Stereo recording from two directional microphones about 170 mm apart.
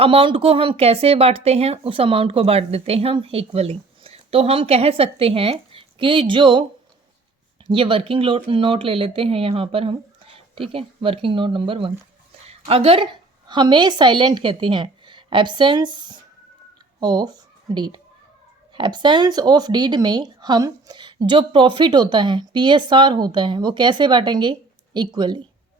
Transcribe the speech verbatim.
Amount को हम कैसे बांटते हैं, उस अमाउंट को बांट देते हैं हम इक्वली। तो हम कह सकते हैं कि जो ये वर्किंग नोट ले लेते हैं यहाँ पर हम, ठीक है, वर्किंग नोट नंबर वन। अगर हमें साइलेंट कहते हैं, absence of deed, absence of deed में हम जो प्रॉफिट होता है, पी एस आर होता है, वो कैसे बांटेंगे, इक्वली।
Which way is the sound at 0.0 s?
30° right (ahead or behind).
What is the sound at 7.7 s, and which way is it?
A woman's voice, 30° right (ahead or behind).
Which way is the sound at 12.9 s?
25° right (ahead or behind).